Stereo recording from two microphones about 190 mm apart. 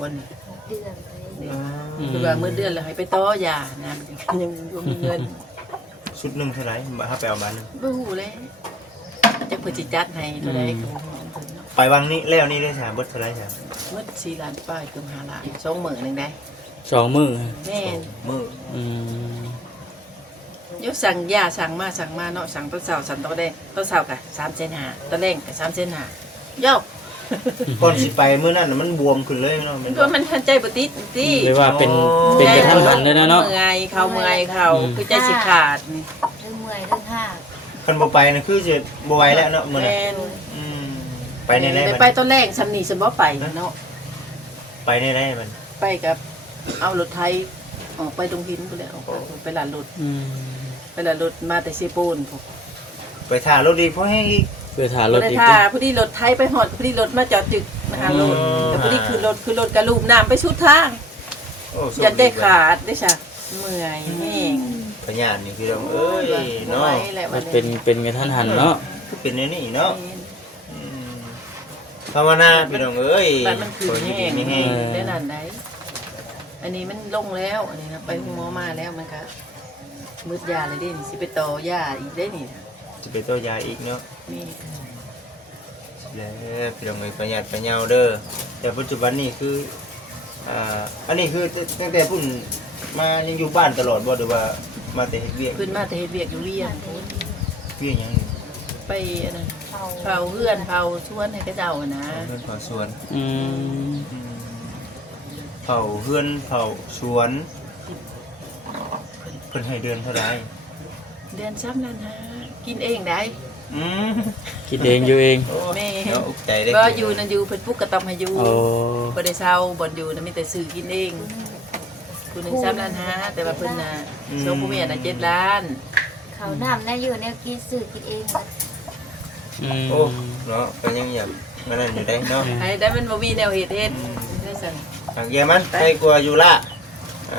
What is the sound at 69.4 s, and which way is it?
Speech, 30° left (ahead or behind).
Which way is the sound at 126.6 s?
10° left (ahead or behind).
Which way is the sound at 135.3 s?
35° left (ahead or behind).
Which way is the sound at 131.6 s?
35° left (ahead or behind).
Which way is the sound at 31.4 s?
30° left (ahead or behind).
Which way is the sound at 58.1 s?
30° left (ahead or behind).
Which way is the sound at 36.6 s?
10° left (ahead or behind).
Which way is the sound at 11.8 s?
35° left (ahead or behind).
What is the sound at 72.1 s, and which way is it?
Speech, 35° left (ahead or behind).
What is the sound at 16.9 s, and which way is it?
A man's voice, 30° left (ahead or behind).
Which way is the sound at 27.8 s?
30° left (ahead or behind).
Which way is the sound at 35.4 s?
5° right (ahead or behind).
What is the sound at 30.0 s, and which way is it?
Speech, centre (ahead or behind).